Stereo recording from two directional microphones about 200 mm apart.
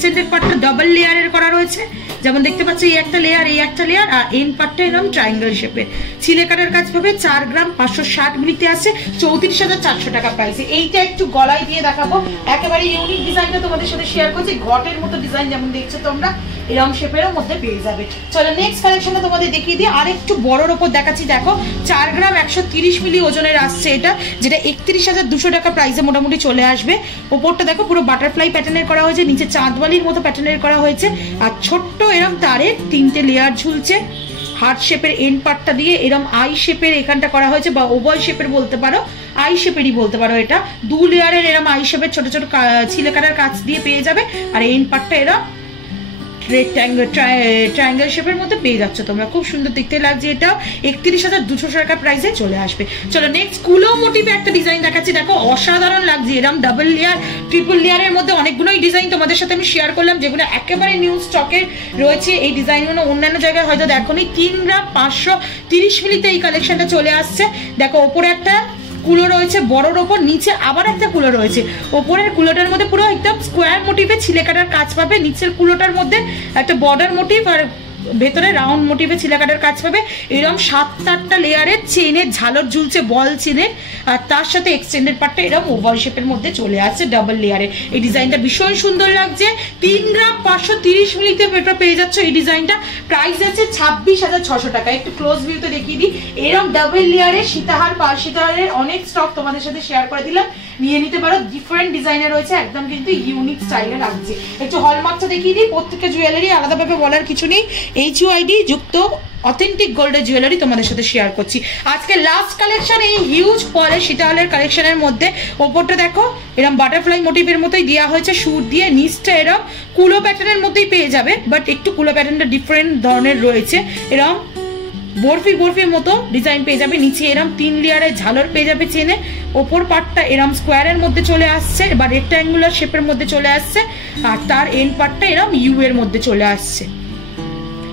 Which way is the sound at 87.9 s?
60° left (ahead or behind).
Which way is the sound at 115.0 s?
60° left (ahead or behind).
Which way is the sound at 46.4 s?
50° left (ahead or behind).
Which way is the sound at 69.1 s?
60° left (ahead or behind).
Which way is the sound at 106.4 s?
45° left (ahead or behind).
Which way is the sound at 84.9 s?
40° left (ahead or behind).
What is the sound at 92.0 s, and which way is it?
A woman's voice, 55° left (ahead or behind).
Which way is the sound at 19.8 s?
40° left (ahead or behind).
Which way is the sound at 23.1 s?
55° left (ahead or behind).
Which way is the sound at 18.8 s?
30° left (ahead or behind).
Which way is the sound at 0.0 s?
65° left (ahead or behind).